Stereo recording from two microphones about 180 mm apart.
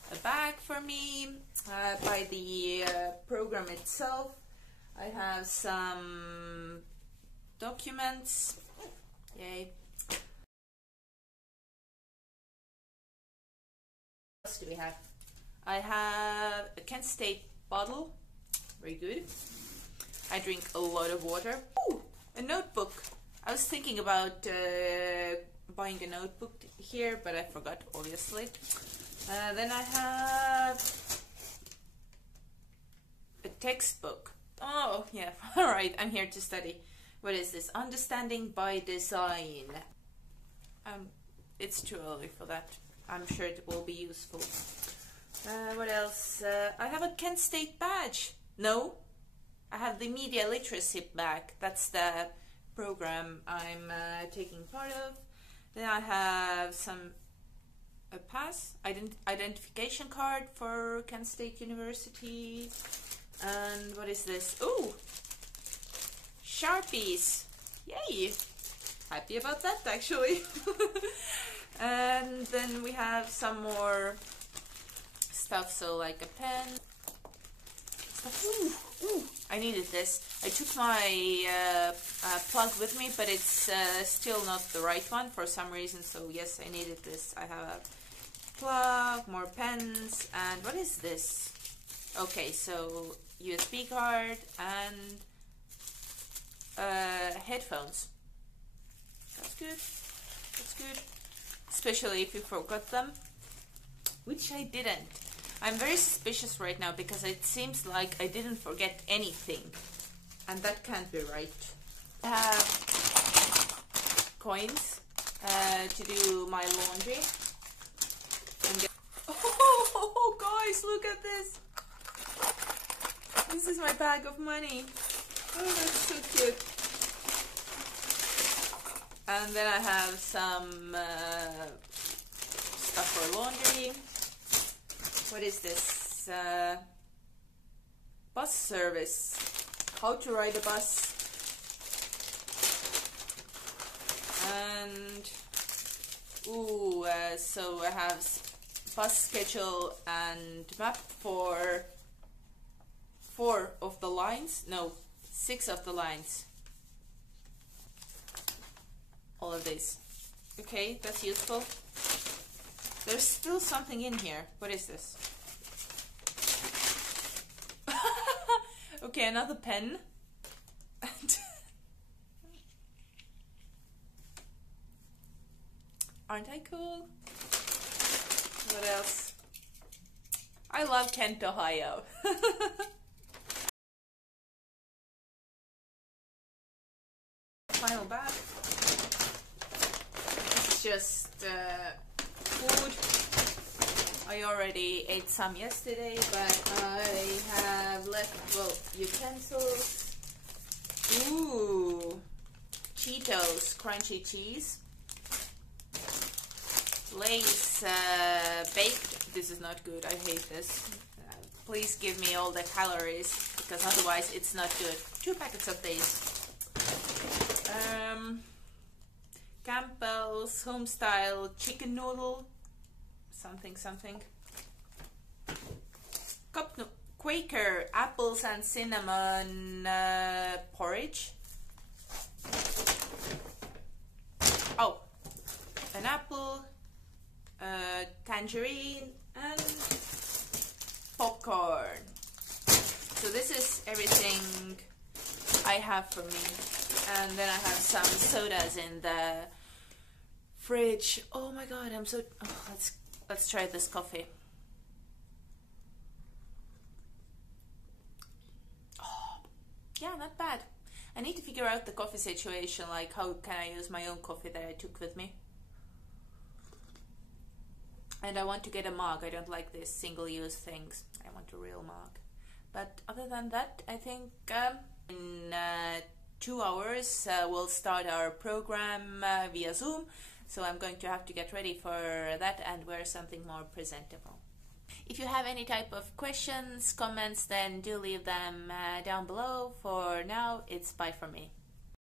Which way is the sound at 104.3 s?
5° right (ahead or behind).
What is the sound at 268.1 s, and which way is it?
Speech, 5° left (ahead or behind).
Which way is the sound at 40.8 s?
5° left (ahead or behind).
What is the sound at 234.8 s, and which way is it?
Speech, centre (ahead or behind).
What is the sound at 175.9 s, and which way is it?
Typewriter, centre (ahead or behind).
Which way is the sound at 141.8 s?
Centre (ahead or behind).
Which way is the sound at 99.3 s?
Centre (ahead or behind).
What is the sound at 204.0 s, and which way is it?
Speech, 15° left (ahead or behind).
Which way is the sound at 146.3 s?
Centre (ahead or behind).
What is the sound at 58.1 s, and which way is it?
Speech, 5° left (ahead or behind).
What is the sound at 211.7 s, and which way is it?
Speech, 5° left (ahead or behind).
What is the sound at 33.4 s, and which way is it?
Speech, 5° left (ahead or behind).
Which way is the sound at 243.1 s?
Centre (ahead or behind).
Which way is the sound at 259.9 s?
10° left (ahead or behind).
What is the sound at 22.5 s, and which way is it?
A woman's voice, 5° left (ahead or behind).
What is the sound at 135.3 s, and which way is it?
Speech, centre (ahead or behind).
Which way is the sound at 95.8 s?
Centre (ahead or behind).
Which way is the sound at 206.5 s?
15° right (ahead or behind).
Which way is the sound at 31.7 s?
20° right (ahead or behind).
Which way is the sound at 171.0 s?
Centre (ahead or behind).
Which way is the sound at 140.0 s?
15° left (ahead or behind).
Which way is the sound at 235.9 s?
5° left (ahead or behind).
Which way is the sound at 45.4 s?
5° right (ahead or behind).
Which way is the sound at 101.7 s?
5° left (ahead or behind).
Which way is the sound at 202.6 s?
Centre (ahead or behind).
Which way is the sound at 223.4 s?
5° left (ahead or behind).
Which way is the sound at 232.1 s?
15° right (ahead or behind).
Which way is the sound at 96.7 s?
Centre (ahead or behind).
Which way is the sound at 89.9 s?
Centre (ahead or behind).